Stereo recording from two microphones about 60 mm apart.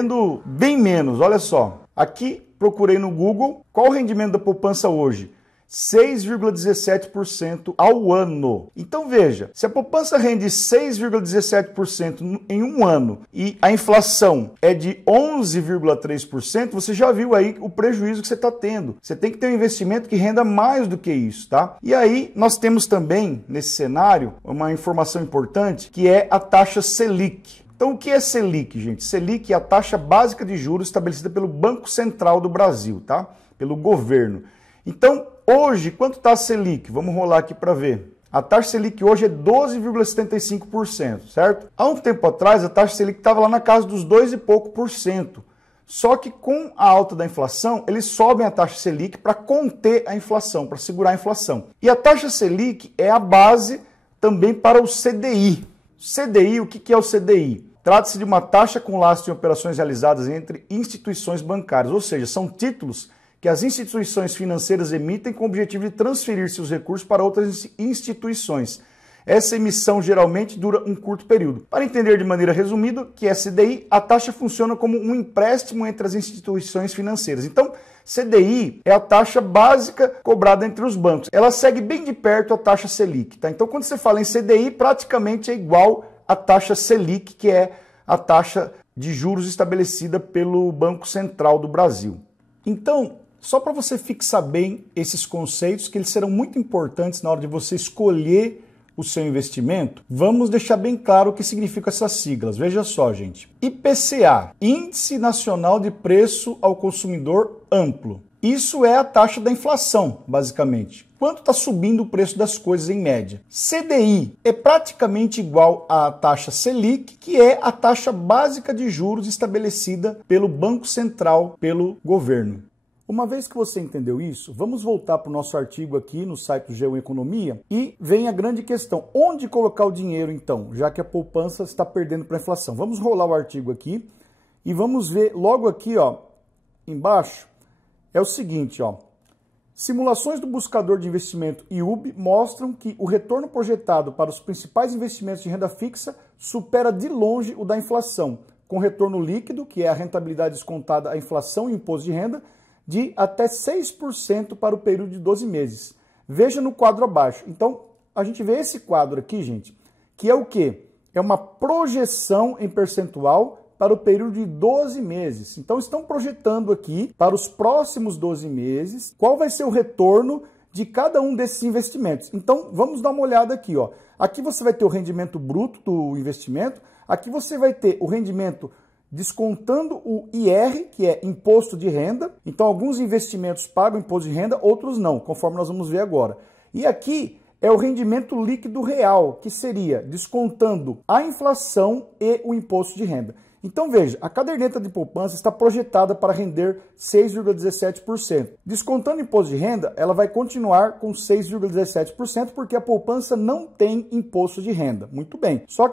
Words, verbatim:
bem menos, olha só. Aqui procurei no Google qual o rendimento da poupança hoje. seis vírgula dezessete por cento ao ano. Então veja, se a poupança rende seis vírgula dezessete por cento em um ano e a inflação é de onze vírgula três por cento, você já viu aí o prejuízo que você está tendo. Você tem que ter um investimento que renda mais do que isso, tá? E aí nós temos também, nesse cenário, uma informação importante, que é a taxa Selic. Então, o que é Selic, gente? Selic é a taxa básica de juros estabelecida pelo Banco Central do Brasil, tá? Pelo governo. Então, hoje, quanto está a Selic? Vamos rolar aqui para ver. A taxa Selic hoje é doze vírgula setenta e cinco por cento, certo? Há um tempo atrás, a taxa Selic estava lá na casa dos dois e pouco por cento. Só que com a alta da inflação, eles sobem a taxa Selic para conter a inflação, para segurar a inflação. E a taxa Selic é a base também para o C D I. C D I, o que é o C D I? Trata-se de uma taxa com lastro em operações realizadas entre instituições bancárias, ou seja, são títulos que as instituições financeiras emitem com o objetivo de transferir seus recursos para outras instituições. Essa emissão geralmente dura um curto período. Para entender de maneira resumida o que é C D I, a taxa funciona como um empréstimo entre as instituições financeiras. Então, C D I é a taxa básica cobrada entre os bancos. Ela segue bem de perto a taxa Selic, tá? Então, quando você fala em C D I, praticamente é igual à taxa Selic, que é a taxa de juros estabelecida pelo Banco Central do Brasil. Então, só para você fixar bem esses conceitos, que eles serão muito importantes na hora de você escolher o seu investimento, vamos deixar bem claro o que significam essas siglas. Veja só, gente. I P C A, Índice Nacional de Preço ao Consumidor Amplo. Isso é a taxa da inflação, basicamente. Quanto está subindo o preço das coisas em média. C D I é praticamente igual à taxa Selic, que é a taxa básica de juros estabelecida pelo Banco Central, pelo governo. Uma vez que você entendeu isso, vamos voltar para o nosso artigo aqui no site do G um Economia e vem a grande questão. Onde colocar o dinheiro, então, já que a poupança está perdendo para a inflação? Vamos rolar o artigo aqui e vamos ver logo aqui, ó, embaixo, é o seguinte, ó. Simulações do buscador de investimento I U B mostram que o retorno projetado para os principais investimentos de renda fixa supera de longe o da inflação, com retorno líquido, que é a rentabilidade descontada à inflação e imposto de renda, de até seis por cento para o período de doze meses. Veja no quadro abaixo. Então, a gente vê esse quadro aqui, gente, que é o quê? É uma projeção em percentual para o período de doze meses. Então, estão projetando aqui, para os próximos doze meses, qual vai ser o retorno de cada um desses investimentos. Então, vamos dar uma olhada aqui, ó. Aqui você vai ter o rendimento bruto do investimento, aqui você vai ter o rendimento descontando o I R, que é imposto de renda. Então, alguns investimentos pagam imposto de renda, outros não, conforme nós vamos ver agora. E aqui é o rendimento líquido real, que seria descontando a inflação e o imposto de renda. Então, veja, a caderneta de poupança está projetada para render seis vírgula dezessete por cento. Descontando o imposto de renda, ela vai continuar com seis vírgula dezessete por cento, porque a poupança não tem imposto de renda. Muito bem. Só que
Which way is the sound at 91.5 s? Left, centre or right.
Centre.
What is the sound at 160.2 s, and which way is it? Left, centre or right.
Speech, right.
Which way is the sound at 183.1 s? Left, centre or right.
Right.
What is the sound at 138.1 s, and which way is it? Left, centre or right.
Speech, right.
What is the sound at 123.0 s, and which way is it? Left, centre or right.
Speech, right.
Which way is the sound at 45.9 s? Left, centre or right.
Centre.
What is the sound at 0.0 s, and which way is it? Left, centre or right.
Speech, centre.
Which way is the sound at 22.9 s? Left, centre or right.
Centre.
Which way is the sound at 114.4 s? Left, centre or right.
Centre.